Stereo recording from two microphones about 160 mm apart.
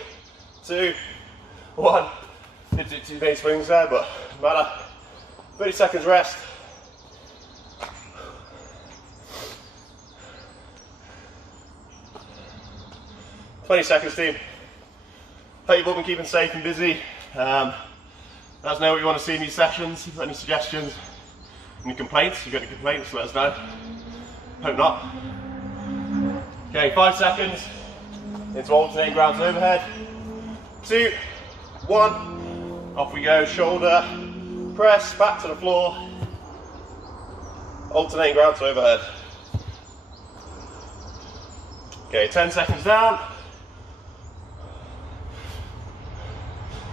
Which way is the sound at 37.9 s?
Centre (ahead or behind).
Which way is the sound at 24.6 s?
5° left (ahead or behind).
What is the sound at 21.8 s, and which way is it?
A man's voice, 5° left (ahead or behind).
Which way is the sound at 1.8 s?
10° left (ahead or behind).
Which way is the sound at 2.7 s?
20° left (ahead or behind).